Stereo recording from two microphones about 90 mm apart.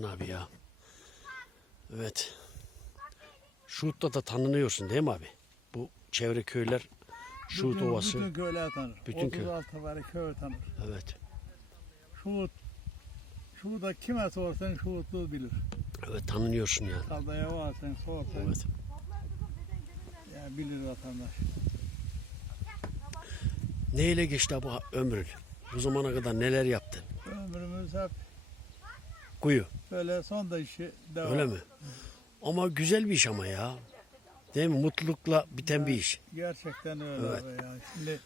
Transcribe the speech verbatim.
Abi ya. Evet. Şuhut'ta da tanınıyorsun değil mi abi? Bu çevre köyler, Şuhut Ovası. Bütün köyler tanır. Bütün köy. otuz altı var köy tanır. Evet. Şuhut. Şuhut'a kime sorsan Şuhutlu bilir. Evet, tanınıyorsun yani. Kaldaya varsan sorsan. Evet. Yani bilir vatandaş. Neyle geçti bu ömrün? Bu zamana kadar neler yaptın? Ömrümüz hep kuyu. Böyle sonda işi devam. Öyle mi? Ama güzel bir iş ama ya. Değil mi? Mutlulukla biten yani bir iş. Gerçekten öyle. Evet. Yani. Şimdi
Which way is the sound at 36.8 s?
35° right (ahead or behind).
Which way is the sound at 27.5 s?
15° right (ahead or behind).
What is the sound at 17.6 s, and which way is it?
Speech, 30° right (ahead or behind).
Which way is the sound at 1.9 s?
Centre (ahead or behind).